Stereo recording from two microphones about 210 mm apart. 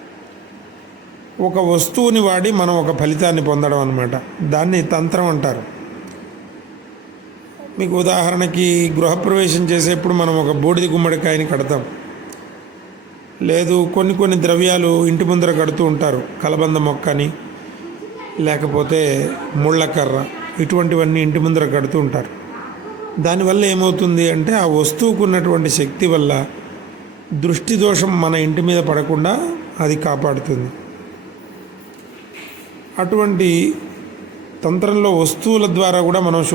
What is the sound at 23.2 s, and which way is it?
A man's voice, 35° right (ahead or behind).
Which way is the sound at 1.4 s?
35° right (ahead or behind).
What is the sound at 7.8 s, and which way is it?
A man's voice, 35° right (ahead or behind).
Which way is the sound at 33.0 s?
35° right (ahead or behind).